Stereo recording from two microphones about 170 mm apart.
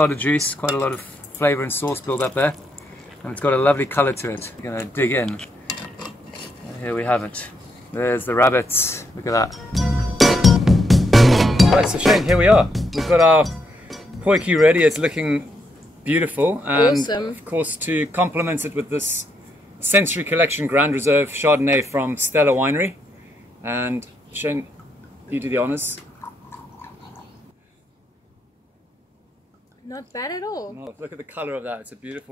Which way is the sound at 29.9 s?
20° left (ahead or behind).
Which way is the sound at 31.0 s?
10° right (ahead or behind).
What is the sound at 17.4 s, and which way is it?
Speech, 10° right (ahead or behind).